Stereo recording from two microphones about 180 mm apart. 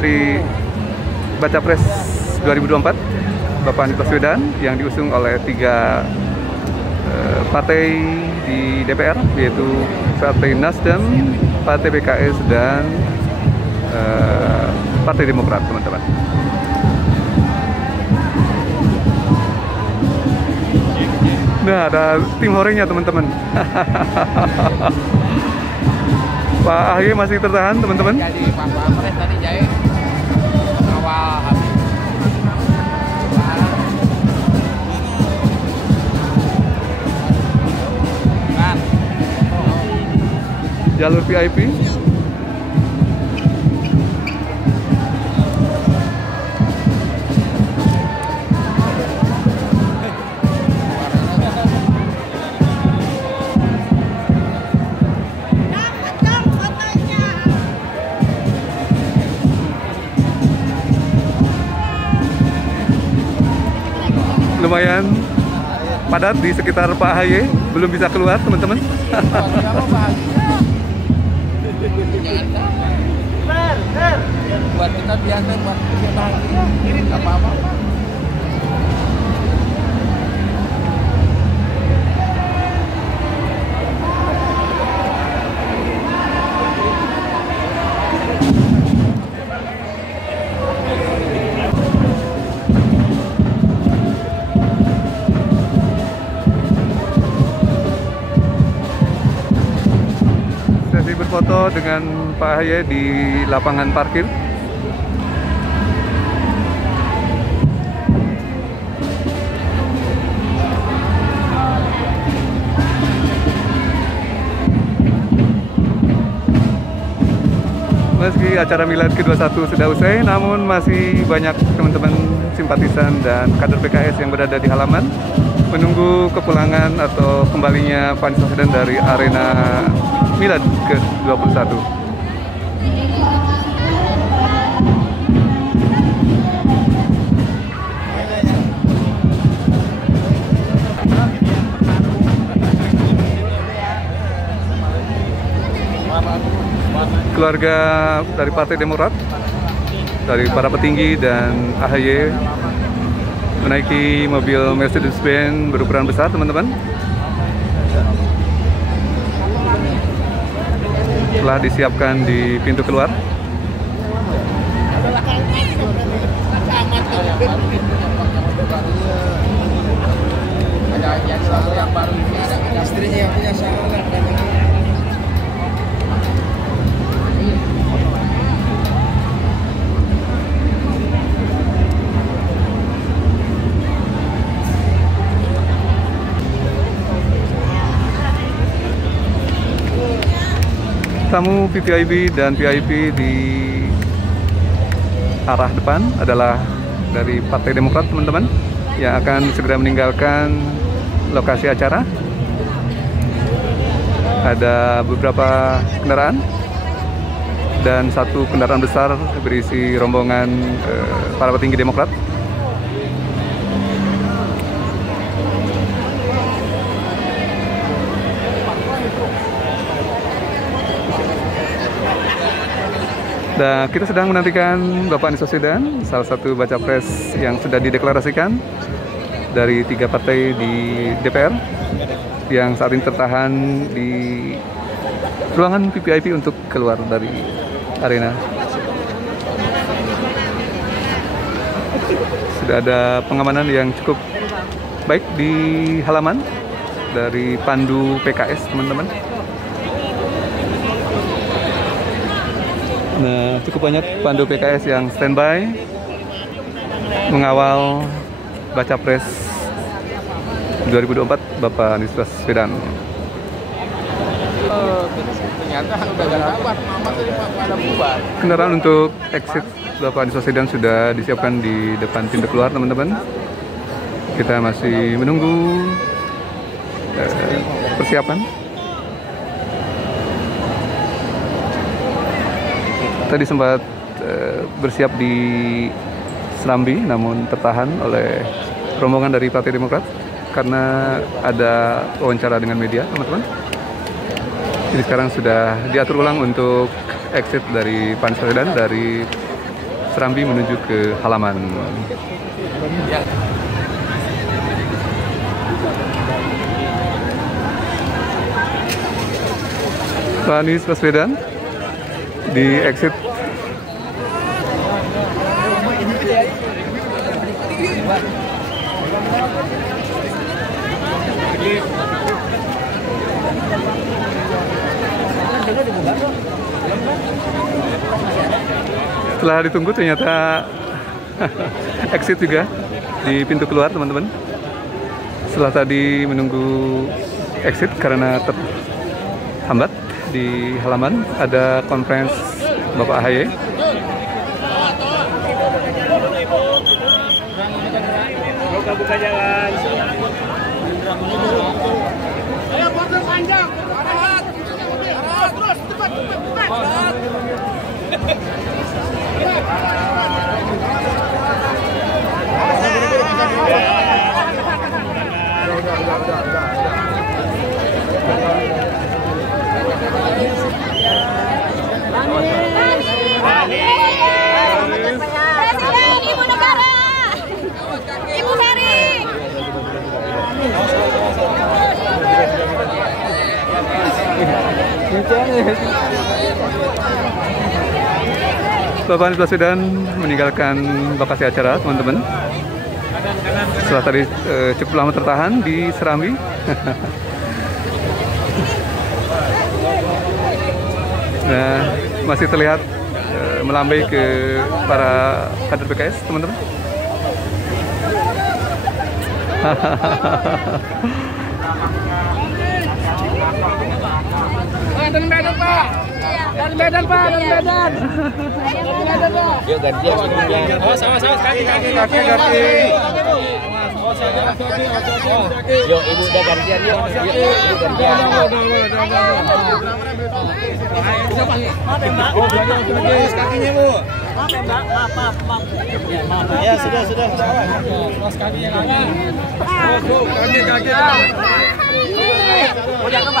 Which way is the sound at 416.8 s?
10° left (ahead or behind).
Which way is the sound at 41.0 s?
10° left (ahead or behind).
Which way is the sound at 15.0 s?
Centre (ahead or behind).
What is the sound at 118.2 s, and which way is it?
Speech, centre (ahead or behind).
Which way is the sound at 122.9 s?
5° right (ahead or behind).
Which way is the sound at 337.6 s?
5° left (ahead or behind).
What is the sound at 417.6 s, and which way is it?
Speech, 25° left (ahead or behind).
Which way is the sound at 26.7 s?
5° right (ahead or behind).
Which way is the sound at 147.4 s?
5° left (ahead or behind).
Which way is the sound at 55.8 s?
55° right (ahead or behind).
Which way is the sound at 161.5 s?
Centre (ahead or behind).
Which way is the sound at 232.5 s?
10° left (ahead or behind).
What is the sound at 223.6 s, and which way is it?
Speech, centre (ahead or behind).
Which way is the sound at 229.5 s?
5° left (ahead or behind).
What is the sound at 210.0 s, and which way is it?
Speech, centre (ahead or behind).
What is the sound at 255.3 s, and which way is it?
Speech, 5° right (ahead or behind).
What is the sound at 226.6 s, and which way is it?
Speech, centre (ahead or behind).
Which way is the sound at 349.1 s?
Centre (ahead or behind).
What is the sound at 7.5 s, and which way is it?
Speech, centre (ahead or behind).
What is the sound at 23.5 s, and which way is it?
Speech, centre (ahead or behind).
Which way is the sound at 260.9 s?
Centre (ahead or behind).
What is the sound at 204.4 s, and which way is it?
Speech, 5° left (ahead or behind).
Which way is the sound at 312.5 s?
10° left (ahead or behind).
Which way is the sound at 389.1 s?
Centre (ahead or behind).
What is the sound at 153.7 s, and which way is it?
Speech, centre (ahead or behind).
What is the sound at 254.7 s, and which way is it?
Speech, 15° right (ahead or behind).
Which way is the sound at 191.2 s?
5° left (ahead or behind).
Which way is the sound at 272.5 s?
5° left (ahead or behind).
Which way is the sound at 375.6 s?
20° right (ahead or behind).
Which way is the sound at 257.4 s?
Centre (ahead or behind).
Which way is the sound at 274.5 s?
5° left (ahead or behind).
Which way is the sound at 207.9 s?
5° left (ahead or behind).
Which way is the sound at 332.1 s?
Centre (ahead or behind).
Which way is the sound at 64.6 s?
5° left (ahead or behind).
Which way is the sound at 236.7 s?
20° right (ahead or behind).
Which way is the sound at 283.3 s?
Centre (ahead or behind).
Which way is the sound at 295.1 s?
5° left (ahead or behind).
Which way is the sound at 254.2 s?
30° right (ahead or behind).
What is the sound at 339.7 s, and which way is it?
Speech, centre (ahead or behind).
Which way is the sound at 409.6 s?
Centre (ahead or behind).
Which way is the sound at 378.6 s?
45° right (ahead or behind).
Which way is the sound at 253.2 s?
40° right (ahead or behind).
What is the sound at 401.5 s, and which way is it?
Speech, centre (ahead or behind).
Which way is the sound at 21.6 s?
5° right (ahead or behind).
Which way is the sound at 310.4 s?
5° left (ahead or behind).